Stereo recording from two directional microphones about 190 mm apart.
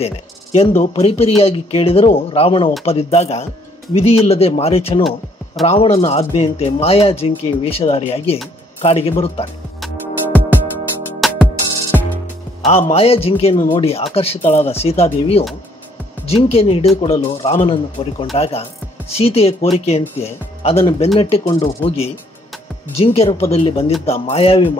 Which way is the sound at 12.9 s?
30° left (ahead or behind).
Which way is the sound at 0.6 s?
30° left (ahead or behind).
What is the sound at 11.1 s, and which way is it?
Music, centre (ahead or behind).